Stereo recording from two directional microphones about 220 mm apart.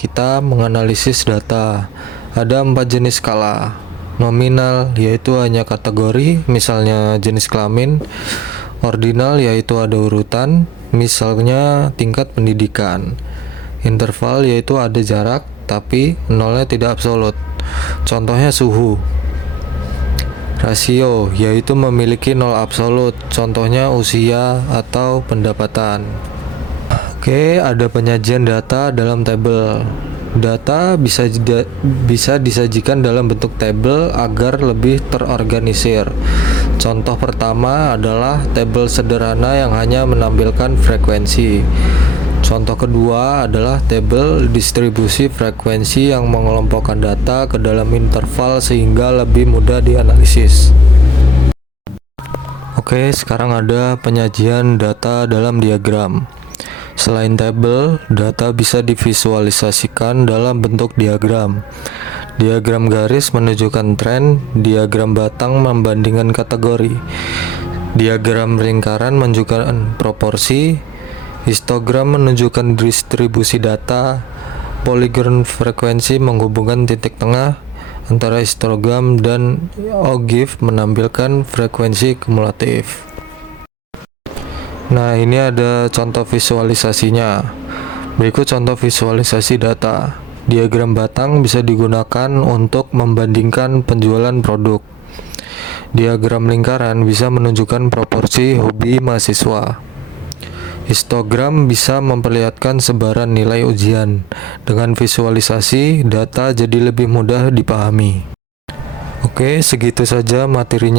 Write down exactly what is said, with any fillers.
Kita menganalisis data. Ada empat jenis skala. Nominal yaitu hanya kategori, misalnya jenis kelamin. Ordinal yaitu ada urutan, misalnya tingkat pendidikan. Interval yaitu ada jarak, tapi nolnya tidak absolut. Contohnya suhu. Rasio yaitu memiliki nol absolut, contohnya usia atau pendapatan. Oke, ada penyajian data dalam tabel. Data bisa bisa disajikan dalam bentuk tabel agar lebih terorganisir. Contoh pertama adalah tabel sederhana yang hanya menampilkan frekuensi. Contoh kedua adalah tabel distribusi frekuensi yang mengelompokkan data ke dalam interval sehingga lebih mudah dianalisis. Oke, sekarang ada penyajian data dalam diagram. Selain tabel, data bisa divisualisasikan dalam bentuk diagram. Diagram garis menunjukkan tren, diagram batang membandingkan kategori, diagram lingkaran menunjukkan proporsi, histogram menunjukkan distribusi data, poligon frekuensi menghubungkan titik tengah antara histogram, dan ogive menampilkan frekuensi kumulatif. Nah, ini ada contoh visualisasinya. Berikut contoh visualisasi data. Diagram batang bisa digunakan untuk membandingkan penjualan produk. Diagram lingkaran bisa menunjukkan proporsi hobi mahasiswa. Histogram bisa memperlihatkan sebaran nilai ujian. Dengan visualisasi, data jadi lebih mudah dipahami. Oke, segitu saja materinya.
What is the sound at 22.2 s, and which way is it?
Speech, 50° right (ahead or behind).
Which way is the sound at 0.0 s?
45° right (ahead or behind).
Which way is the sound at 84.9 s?
50° right (ahead or behind).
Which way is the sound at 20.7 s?
50° right (ahead or behind).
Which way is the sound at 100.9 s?
45° right (ahead or behind).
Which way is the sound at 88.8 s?
45° right (ahead or behind).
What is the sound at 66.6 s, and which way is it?
Speech, 50° right (ahead or behind).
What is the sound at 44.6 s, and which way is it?
Speech, 45° right (ahead or behind).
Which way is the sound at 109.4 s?
50° right (ahead or behind).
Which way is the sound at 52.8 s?
50° right (ahead or behind).